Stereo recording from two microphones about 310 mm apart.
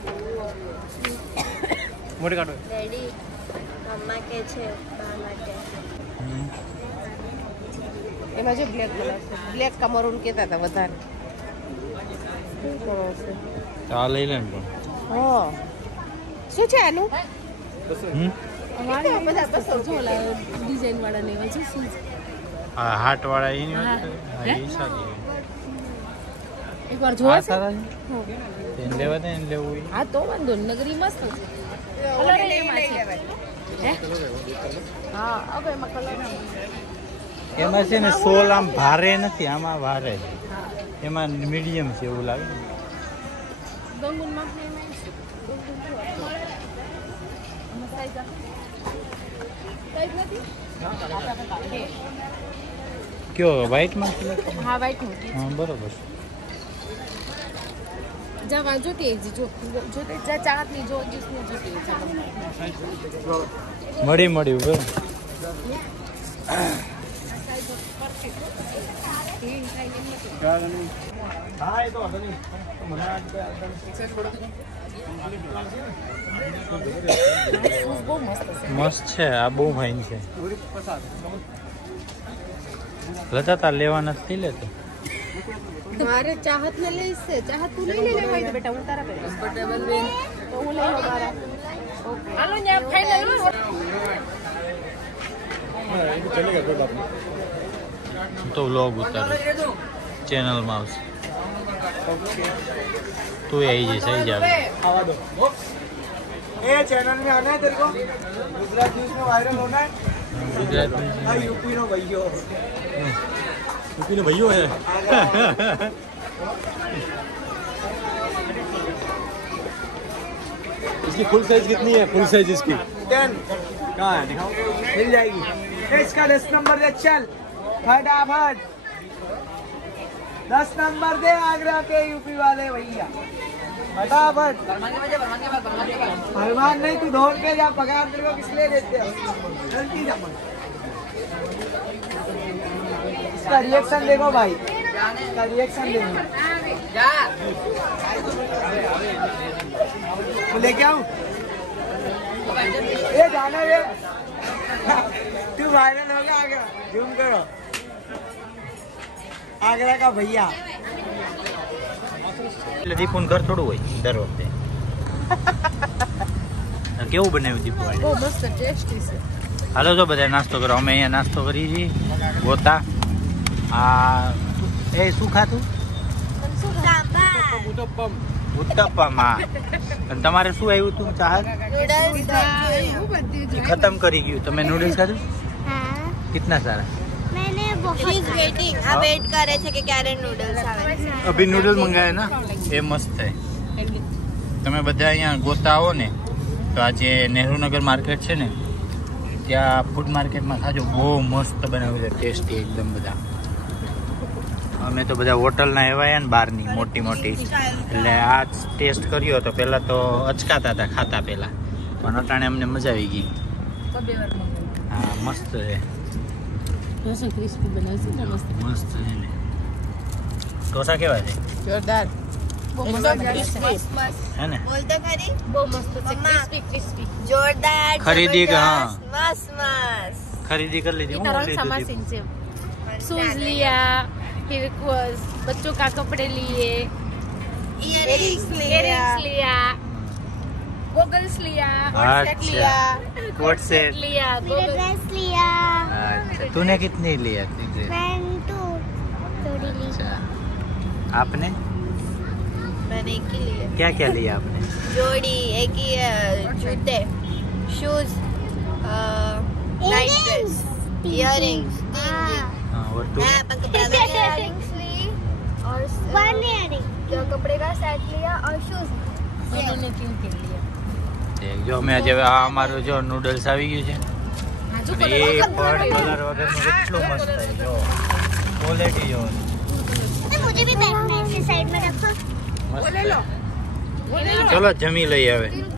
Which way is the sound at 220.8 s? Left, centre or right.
Centre.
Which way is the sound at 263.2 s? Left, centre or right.
Centre.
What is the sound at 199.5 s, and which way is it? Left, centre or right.
Speech, centre.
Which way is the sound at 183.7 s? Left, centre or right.
Centre.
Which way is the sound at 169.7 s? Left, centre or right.
Centre.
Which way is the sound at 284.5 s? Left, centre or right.
Centre.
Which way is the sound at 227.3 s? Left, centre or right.
Centre.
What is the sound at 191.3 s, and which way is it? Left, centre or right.
Speech, centre.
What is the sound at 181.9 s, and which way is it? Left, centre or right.
Speech, centre.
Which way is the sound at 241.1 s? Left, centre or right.
Left.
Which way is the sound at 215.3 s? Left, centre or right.
Centre.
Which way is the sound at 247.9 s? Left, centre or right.
Centre.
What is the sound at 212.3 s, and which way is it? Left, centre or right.
Speech, centre.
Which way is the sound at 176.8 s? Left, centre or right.
Right.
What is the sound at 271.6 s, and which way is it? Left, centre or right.
Speech, centre.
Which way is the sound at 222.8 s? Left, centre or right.
Centre.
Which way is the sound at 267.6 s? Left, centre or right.
Centre.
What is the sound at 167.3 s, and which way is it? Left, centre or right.
Speech, centre.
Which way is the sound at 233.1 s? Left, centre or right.
Centre.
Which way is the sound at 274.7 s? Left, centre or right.
Left.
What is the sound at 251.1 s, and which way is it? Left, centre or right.
Speech, centre.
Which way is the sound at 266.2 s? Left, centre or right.
Centre.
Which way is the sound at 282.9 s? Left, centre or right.
Left.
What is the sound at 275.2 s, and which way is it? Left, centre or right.
Speech, centre.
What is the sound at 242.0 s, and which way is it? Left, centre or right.
Speech, centre.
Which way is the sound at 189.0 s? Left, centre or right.
Centre.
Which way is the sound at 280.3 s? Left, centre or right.
Centre.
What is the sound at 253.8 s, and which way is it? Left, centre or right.
Speech, centre.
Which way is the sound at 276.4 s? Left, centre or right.
Left.